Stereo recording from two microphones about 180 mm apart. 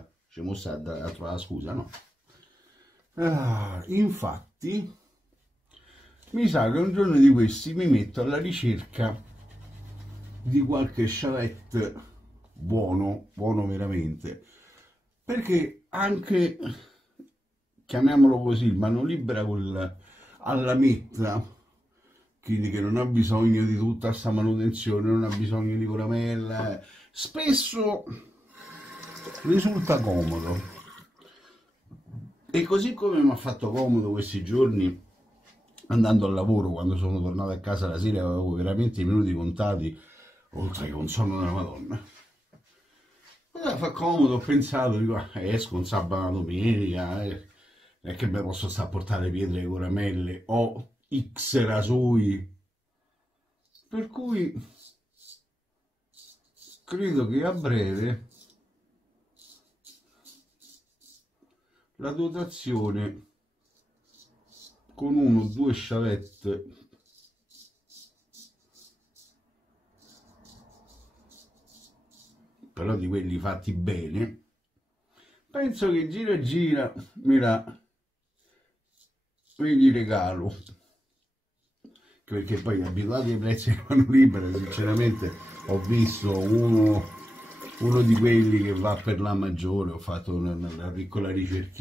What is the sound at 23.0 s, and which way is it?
Speech, 15° right (ahead or behind).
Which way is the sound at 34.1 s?
10° right (ahead or behind).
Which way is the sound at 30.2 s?
5° right (ahead or behind).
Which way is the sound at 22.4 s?
15° right (ahead or behind).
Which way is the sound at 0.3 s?
Centre (ahead or behind).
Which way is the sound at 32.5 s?
Centre (ahead or behind).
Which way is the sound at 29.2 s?
5° right (ahead or behind).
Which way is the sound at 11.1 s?
20° right (ahead or behind).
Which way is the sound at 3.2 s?
15° right (ahead or behind).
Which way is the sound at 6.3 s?
Centre (ahead or behind).